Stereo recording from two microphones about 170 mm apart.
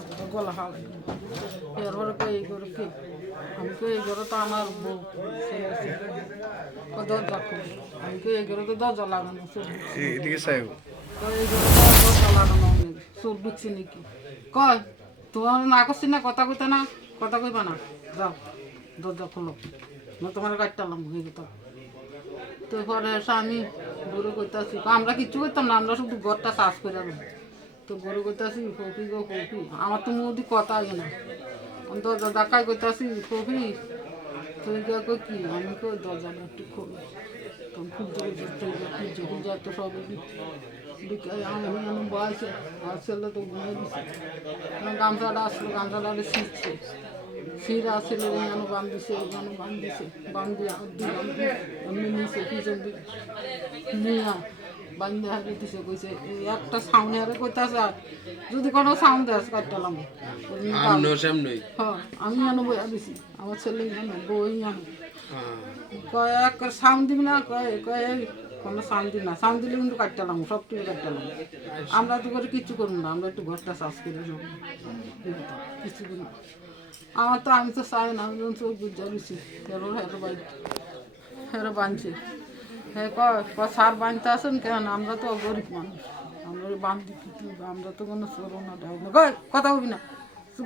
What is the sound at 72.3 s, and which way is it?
Speech, 35° left (ahead or behind).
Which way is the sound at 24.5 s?
30° left (ahead or behind).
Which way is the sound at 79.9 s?
30° left (ahead or behind).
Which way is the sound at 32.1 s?
30° left (ahead or behind).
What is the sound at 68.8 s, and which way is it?
Speech, 35° left (ahead or behind).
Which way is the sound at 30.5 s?
35° left (ahead or behind).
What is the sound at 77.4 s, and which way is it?
Speech, 35° left (ahead or behind).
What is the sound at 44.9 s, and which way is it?
Speech, 30° left (ahead or behind).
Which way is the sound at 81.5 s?
5° left (ahead or behind).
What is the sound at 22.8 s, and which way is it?
Speech, 25° left (ahead or behind).